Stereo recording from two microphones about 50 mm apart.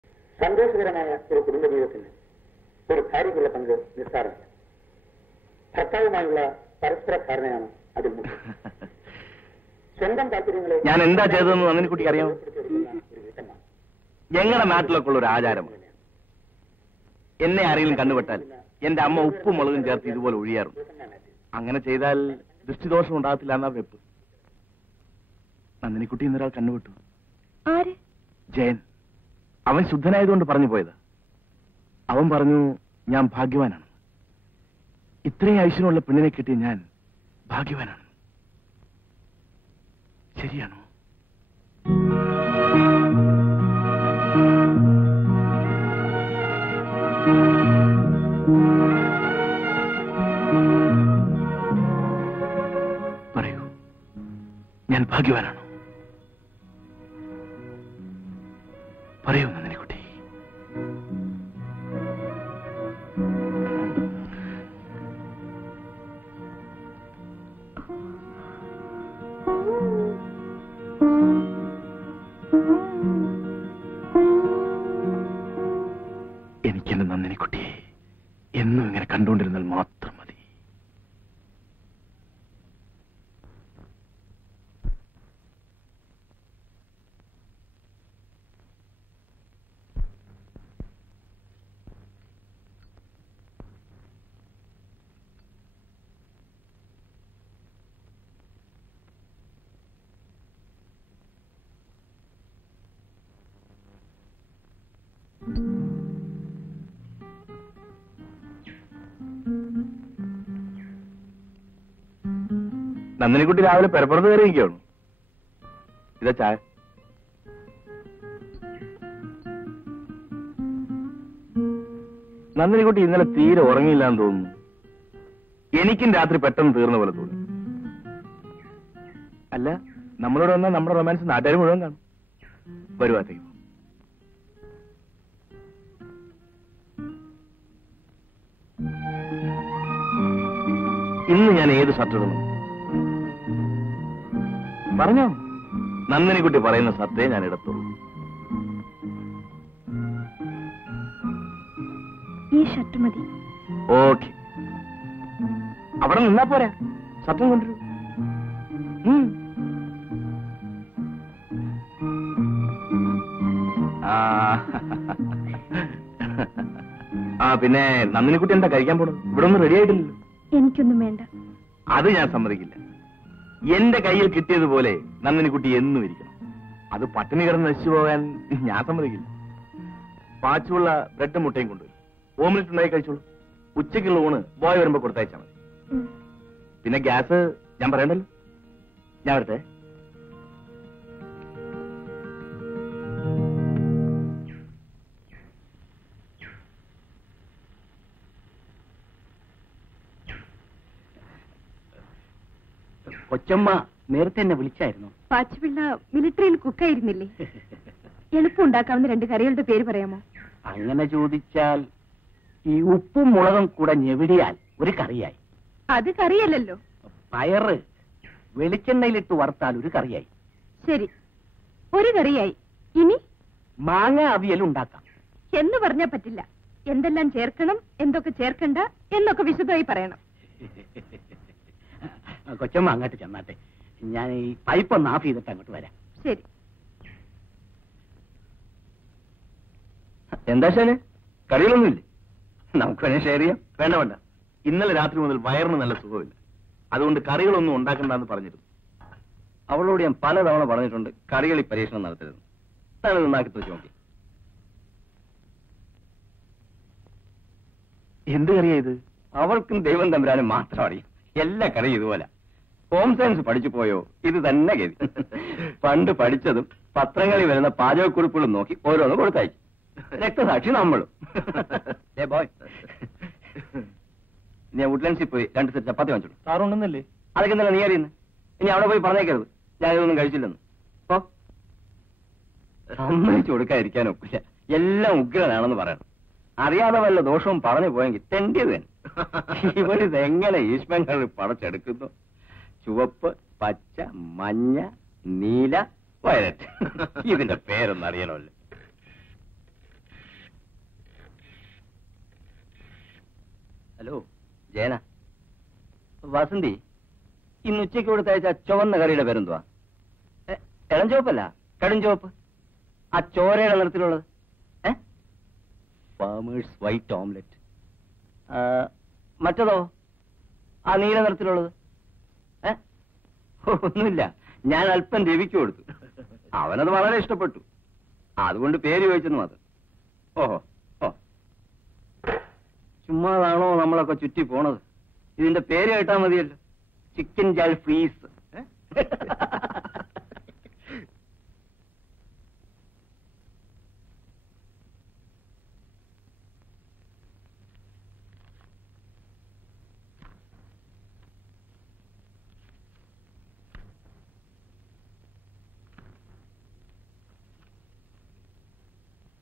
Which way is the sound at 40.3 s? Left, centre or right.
Right.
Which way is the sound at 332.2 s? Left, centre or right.
Right.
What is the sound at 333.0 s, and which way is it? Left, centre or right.
A man's voice, right.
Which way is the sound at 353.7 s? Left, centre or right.
Right.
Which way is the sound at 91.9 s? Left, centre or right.
Right.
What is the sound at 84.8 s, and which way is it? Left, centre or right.
Heart sounds, right.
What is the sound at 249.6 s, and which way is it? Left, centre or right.
A man's voice, right.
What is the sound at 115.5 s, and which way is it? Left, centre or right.
Music, right.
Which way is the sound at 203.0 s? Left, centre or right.
Right.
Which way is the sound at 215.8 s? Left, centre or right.
Right.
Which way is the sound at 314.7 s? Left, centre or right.
Right.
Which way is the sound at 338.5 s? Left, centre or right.
Right.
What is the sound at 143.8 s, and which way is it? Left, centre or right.
Music, right.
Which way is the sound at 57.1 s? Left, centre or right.
Right.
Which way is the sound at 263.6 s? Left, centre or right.
Right.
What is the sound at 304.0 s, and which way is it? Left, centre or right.
Speech, right.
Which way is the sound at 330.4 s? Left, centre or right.
Right.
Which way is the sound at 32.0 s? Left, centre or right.
Right.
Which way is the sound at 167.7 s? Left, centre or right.
Right.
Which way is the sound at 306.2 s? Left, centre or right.
Right.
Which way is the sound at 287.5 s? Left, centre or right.
Right.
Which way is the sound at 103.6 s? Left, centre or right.
Right.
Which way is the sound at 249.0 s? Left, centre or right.
Right.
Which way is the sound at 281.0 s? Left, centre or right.
Right.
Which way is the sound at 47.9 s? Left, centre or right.
Right.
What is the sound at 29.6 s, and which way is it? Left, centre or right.
A man's voice, right.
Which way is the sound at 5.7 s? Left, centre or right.
Right.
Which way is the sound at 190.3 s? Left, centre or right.
Right.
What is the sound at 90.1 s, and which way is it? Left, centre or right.
Hum, right.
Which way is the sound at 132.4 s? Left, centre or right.
Right.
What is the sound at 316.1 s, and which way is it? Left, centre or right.
A man's voice, right.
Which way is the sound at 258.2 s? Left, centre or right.
Right.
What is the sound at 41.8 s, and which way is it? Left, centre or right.
Music, right.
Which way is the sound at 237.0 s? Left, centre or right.
Right.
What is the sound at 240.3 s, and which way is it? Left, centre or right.
A woman's voice, right.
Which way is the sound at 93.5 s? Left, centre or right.
Right.